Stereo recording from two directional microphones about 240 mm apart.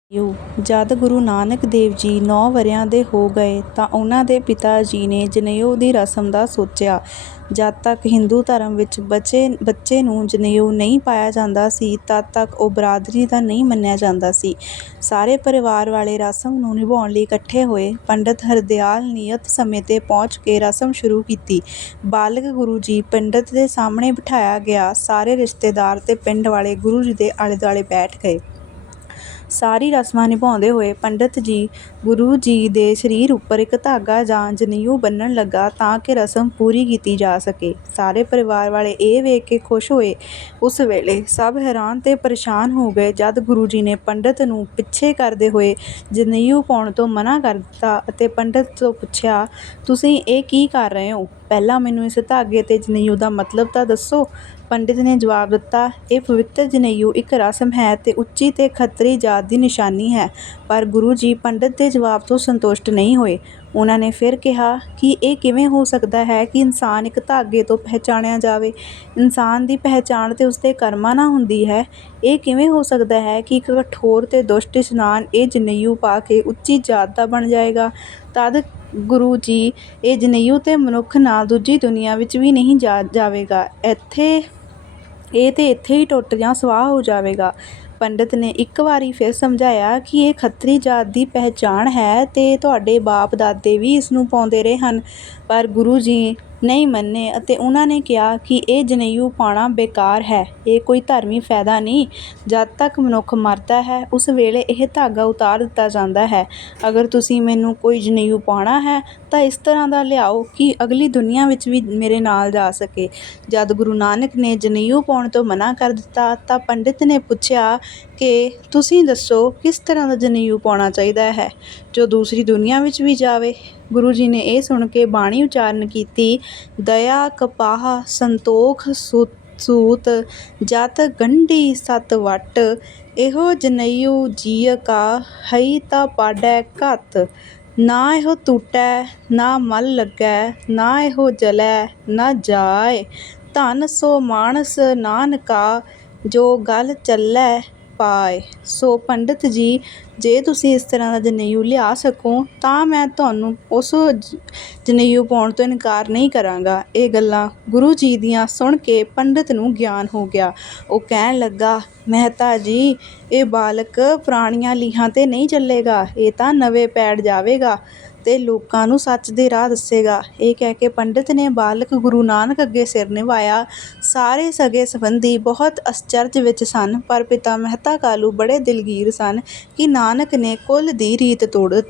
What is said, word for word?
ਜਦ ਗੁਰੂ ਨਾਨਕ ਦੇਵ ਜੀ ਨੌ ਵਰ੍ਹਿਆਂ ਦੇ ਹੋ ਗਏ ਤਾਂ ਉਹਨਾਂ ਦੇ ਪਿਤਾ ਜੀ ਨੇ ਜਨੇਊ ਦੀ ਰਸਮ ਦਾ ਸੋਚਿਆ। ਜਦ ਤੱਕ ਹਿੰਦੂ ਧਰਮ ਵਿੱਚ ਬੱਚੇ ਬੱਚੇ ਨੂੰ ਜਨੇਊ ਨਹੀਂ ਪਾਇਆ ਜਾਂਦਾ ਸੀ ਤਦ ਤੱਕ ਉਹ ਬਰਾਦਰੀ ਦਾ ਨਹੀਂ ਮੰਨਿਆ ਜਾਂਦਾ ਸੀ। ਸਾਰੇ ਪਰਿਵਾਰ ਵਾਲੇ ਰਸਮ ਨੂੰ ਨਿਭਾਉਣ ਲਈ ਇਕੱਠੇ ਹੋਏ। ਪੰਡਿਤ ਹਰਦਿਆਲ ਨਿਯਤ ਸਮੇਂ 'ਤੇ ਪਹੁੰਚ ਕੇ ਰਸਮ ਸ਼ੁਰੂ ਕੀਤੀ। ਬਾਲਕ ਗੁਰੂ ਜੀ ਪੰਡਿਤ ਦੇ ਸਾਹਮਣੇ ਬਿਠਾਇਆ ਗਿਆ। ਸਾਰੇ ਰਿਸ਼ਤੇਦਾਰ ਤੇ ਪਿੰਡ ਵਾਲੇ ਗੁਰੂ ਜੀ ਦੇ ਆਲੇ ਦੁਆਲੇ ਬੈਠ ਗਏ। ਸਾਰੀ ਰਸਮਾਂ ਨਿਭਾਉਂਦੇ ਹੋਏ ਪੰਡਿਤ ਜੀ ਗੁਰੂ ਜੀ ਦੇ ਸਰੀਰ ਉੱਪਰ ਇੱਕ ਧਾਗਾ ਜਾਂ ਜਨੇਊ ਬੰਨ੍ਹਣ ਲੱਗਾ ਤਾਂ ਕਿ ਰਸਮ ਪੂਰੀ ਕੀਤੀ ਜਾ ਸਕੇ। ਸਾਰੇ ਪਰਿਵਾਰ ਵਾਲੇ ਇਹ ਵੇਖ ਕੇ ਖੁਸ਼ ਹੋਏ। ਉਸ ਵੇਲੇ ਸਭ ਹੈਰਾਨ ਤੇ ਪਰੇਸ਼ਾਨ ਹੋ ਗਏ ਜਦ ਗੁਰੂ ਜੀ ਨੇ ਪੰਡਿਤ ਨੂੰ ਪਿੱਛੇ ਕਰਦੇ ਹੋਏ ਜਨੇਊ ਪਾਉਣ ਤੋਂ ਮਨ੍ਹਾ ਕਰ ਦਿੱਤਾ ਅਤੇ ਪੰਡਿਤ ਤੋਂ ਪੁੱਛਿਆ, ਤੁਸੀਂ ਇਹ ਕੀ ਕਰ ਰਹੇ ਹੋ? ਪਹਿਲਾਂ ਮੈਨੂੰ ਇਸ ਧਾਗੇ ਤੇ ਜਨੇਊ ਦਾ ਮਤਲਬ ਤਾਂ ਦੱਸੋ। ਪੰਡਿਤ ਨੇ ਜਵਾਬ ਦਿੱਤਾ, ਇਹ ਪਵਿੱਤਰ ਜਨੇਊ ਇੱਕ ਰਸਮ ਹੈ ਤੇ ਉੱਚੀ ਤੇ ਖੱਤਰੀ ਜਾਤ ਦੀ ਨਿਸ਼ਾਨੀ ਹੈ। ਪਰ ਗੁਰੂ ਜੀ ਪੰਡਿਤ ਦੇ ਜਵਾਬ ਤੋਂ ਸੰਤੁਸ਼ਟ ਨਹੀਂ ਹੋਏ। ਉਹਨਾਂ ਨੇ ਫਿਰ ਕਿਹਾ ਕਿ ਇਹ ਕਿਵੇਂ ਹੋ ਸਕਦਾ ਹੈ ਕਿ ਇਨਸਾਨ ਇੱਕ ਧਾਗੇ ਤੋਂ ਪਹਿਚਾਣਿਆ ਜਾਵੇ। ਇਨਸਾਨ ਦੀ ਪਹਿਚਾਣ ਤੇ ਉਸਦੇ ਕਰਮਾਂ ਨਾਲ ਹੁੰਦੀ ਹੈ। ਇਹ ਕਿਵੇਂ ਹੋ ਸਕਦਾ ਹੈ ਕਿ ਇੱਕ ਕਠੋਰ ਤੇ ਦੁਸ਼ਟ ਇਨਸਾਨ ਇਹ ਜਨੇਊ ਪਾ ਕੇ ਉੱਚੀ ਜਾਤ ਦਾ ਬਣ ਜਾਏਗਾ। ਤਦ ਗੁਰੂ ਜੀ ਇਹ ਜਨੇਊ ਤੇ ਮਨੁੱਖ ਨਾਲ ਦੂਜੀ ਦੁਨੀਆ ਵਿੱਚ ਵੀ ਨਹੀਂ ਜਾ ਜਾਵੇਗਾ ਇੱਥੇ ਇਹ ਤੇ ਇੱਥੇ ਹੀ ਟੁੱਟ ਜਾਂ ਸਵਾਹ ਹੋ ਜਾਵੇਗਾ। ਪੰਡਿਤ ਨੇ ਇੱਕ ਵਾਰੀ ਫਿਰ ਸਮਝਾਇਆ ਕਿ ਇਹ ਖੱਤਰੀ ਜਾਤ ਦੀ ਪਹਿਚਾਣ ਹੈ ਤੇ ਤੁਹਾਡੇ ਬਾਪ ਦਾਦੇ ਵੀ ਇਸ ਨੂੰ ਪਾਉਂਦੇ ਰਹੇ ਹਨ। ਪਰ ਗੁਰੂ ਜੀ ਨਹੀਂ ਮੰਨੇ ਅਤੇ ਉਹਨਾਂ ਨੇ ਕਿਹਾ ਕਿ ਇਹ ਜਨੇਊ ਪਾਉਣਾ ਬੇਕਾਰ ਹੈ। ਇਹ ਕੋਈ ਧਰਮੀ ਫਾਇਦਾ ਨਹੀਂ। ਜਦ ਤੱਕ ਮਨੁੱਖ ਮਰਦਾ ਹੈ ਉਸ ਵੇਲੇ ਇਹ ਧਾਗਾ ਉਤਾਰ ਦਿੱਤਾ ਜਾਂਦਾ ਹੈ। ਅਗਰ ਤੁਸੀਂ ਮੈਨੂੰ ਕੋਈ ਜਨੇਊ ਪਾਉਣਾ ਹੈ ਤਾਂ ਇਸ ਤਰ੍ਹਾਂ ਦਾ ਲਿਆਓ ਕਿ ਅਗਲੀ ਦੁਨੀਆ ਵਿੱਚ ਵੀ ਮੇਰੇ ਨਾਲ ਜਾ ਸਕੇ। ਜਦ ਗੁਰੂ ਨਾਨਕ ਨੇ ਜਨੇਊ ਪਾਉਣ ਤੋਂ ਮਨ੍ਹਾ ਕਰ ਦਿੱਤਾ ਤਾਂ ਪੰਡਿਤ ਨੇ ਪੁੱਛਿਆ ਕਿ ਤੁਸੀਂ ਦੱਸੋ ਕਿਸ ਤਰ੍ਹਾਂ ਦਾ ਜਨੇਊ ਪਾਉਣਾ ਚਾਹੀਦਾ ਹੈ ਜੋ ਦੂਸਰੀ ਦੁਨੀਆ ਵਿੱਚ ਵੀ ਜਾਵੇ। ਗੁਰੂ ਜੀ ਨੇ ਇਹ ਸੁਣ ਕੇ ਬਾਣੀ ਉਚਾਰਨ ਕੀਤੀ, ਦਇਆ ਕਪਾਹ ਸੰਤੋਖ ਸੁਤ ਸੂਤ ਜਤ ਗੰਢੀ ਸਤ ਵੱਟ ਇਹੋ ਜਨੇਊ ਜੀਅ ਕਾ ਹਈ ਤਾਂ ਪਾਡੈ ਘੱਤ ਨਾ ਇਹੋ ਟੁੱਟੈ ਨਾ ਮਲ ਲੱਗੈ ਨਾ ਇਹੋ ਜਲੈ ਨਾ ਜਾਏ ਧਨ ਸੋ ਮਾਨਸ ਨਾਨਕਾ ਜੋ ਗਲ ਚੱਲੈ ਪਾਏ। ਸੋ ਪੰਡਿਤ ਜੀ ਜੇ ਤੁਸੀਂ ਇਸ ਤਰ੍ਹਾਂ ਦਾ ਜਨੇਊ ਲਿਆ ਸਕੋ ਤਾਂ ਮੈਂ ਤੁਹਾਨੂੰ ਉਸ ਜਨੇਊ ਪਾਉਣ ਤੋਂ ਇਨਕਾਰ ਨਹੀਂ ਕਰਾਂਗਾ। ਇਹ ਗੱਲਾਂ ਗੁਰੂ ਜੀ ਦੀਆਂ ਸੁਣ ਕੇ ਪੰਡਿਤ ਨੂੰ ਗਿਆਨ ਹੋ ਗਿਆ। ਉਹ ਕਹਿਣ ਲੱਗਾ, ਮਹਿਤਾ ਜੀ ਇਹ ਬਾਲਕ ਪੁਰਾਣੀਆਂ ਲੀਹਾਂ 'ਤੇ ਨਹੀਂ ਚੱਲੇਗਾ, ਇਹ ਤਾਂ ਨਵੇਂ ਪੈੜ ਜਾਵੇਗਾ ਤੇ ਲੋਕਾਂ ਨੂੰ ਸੱਚ ਦੇ ਰਾਹ ਦੱਸੇਗਾ। ਇਹ ਕਹਿ ਕੇ ਪੰਡਿਤ ਨੇ ਬਾਲਕ ਗੁਰੂ ਨਾਨਕ ਅੱਗੇ ਸਿਰ ਨਿਵਾਇਆ। ਸਾਰੇ ਸਗੇ ਸੰਬੰਧੀ ਬਹੁਤ ਅਚਰਜ ਵਿੱਚ ਸਨ ਪਰ ਪਿਤਾ ਮਹਿਤਾ ਕਾਲੂ ਬੜੇ ਦਿਲਗੀਰ ਸਨ ਕਿ ਨਾਨਕ ਨੇ ਕੁਲ ਦੀ ਰੀਤ ਤੋੜ ਦਿੱਤੀ।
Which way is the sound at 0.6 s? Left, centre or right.
Left.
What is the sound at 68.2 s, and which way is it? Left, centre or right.
A woman's voice, left.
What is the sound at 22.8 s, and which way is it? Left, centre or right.
A woman's voice, left.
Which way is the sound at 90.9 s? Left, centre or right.
Left.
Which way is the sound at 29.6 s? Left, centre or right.
Left.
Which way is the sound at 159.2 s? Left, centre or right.
Centre.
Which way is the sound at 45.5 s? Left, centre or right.
Left.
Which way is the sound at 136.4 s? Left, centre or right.
Centre.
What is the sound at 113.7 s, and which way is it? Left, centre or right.
Speech, centre.